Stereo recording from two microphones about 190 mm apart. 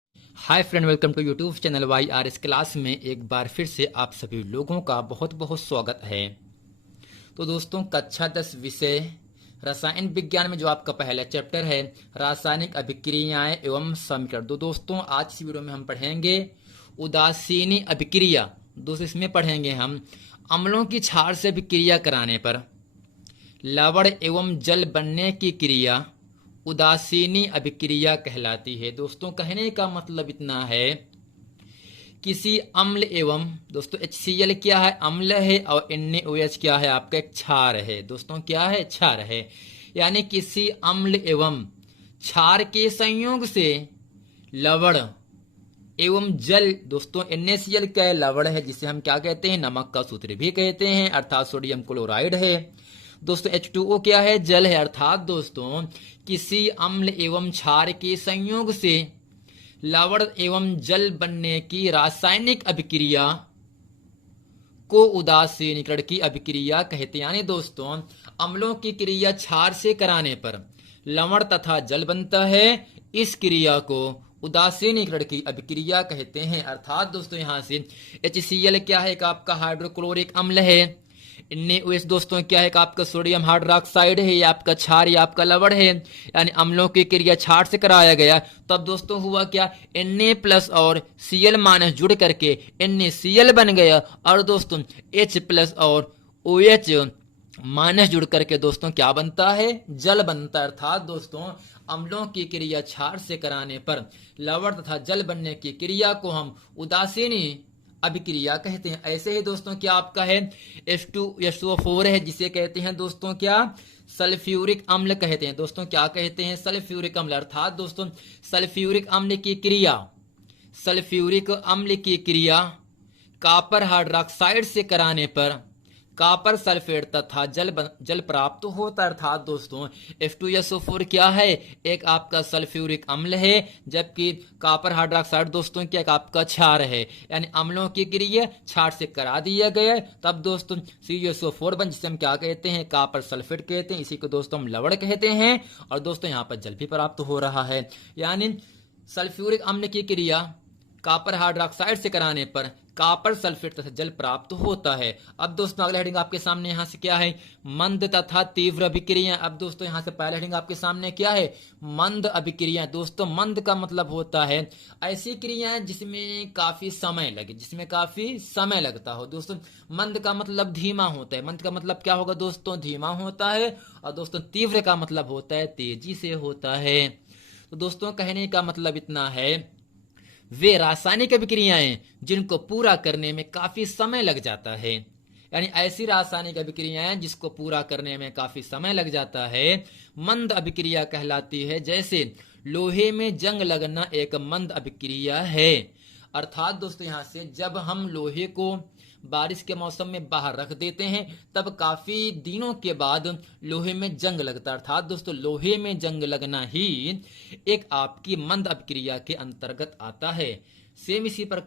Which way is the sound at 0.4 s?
50° left (ahead or behind).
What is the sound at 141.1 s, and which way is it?
Speech, 30° left (ahead or behind).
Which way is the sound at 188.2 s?
35° left (ahead or behind).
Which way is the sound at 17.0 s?
40° left (ahead or behind).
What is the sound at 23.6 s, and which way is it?
Speech, 40° left (ahead or behind).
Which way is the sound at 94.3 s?
45° left (ahead or behind).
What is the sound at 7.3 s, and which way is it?
Speech, 30° left (ahead or behind).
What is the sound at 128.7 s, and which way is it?
Speech, 15° left (ahead or behind).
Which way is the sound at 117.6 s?
25° left (ahead or behind).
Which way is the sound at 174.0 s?
25° left (ahead or behind).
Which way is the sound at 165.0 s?
20° left (ahead or behind).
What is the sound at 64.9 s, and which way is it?
Speech, 35° left (ahead or behind).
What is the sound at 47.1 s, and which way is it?
A man's voice, 35° left (ahead or behind).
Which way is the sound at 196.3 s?
25° left (ahead or behind).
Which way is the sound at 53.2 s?
30° left (ahead or behind).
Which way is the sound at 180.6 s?
40° left (ahead or behind).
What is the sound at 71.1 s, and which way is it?
Speech, 35° left (ahead or behind).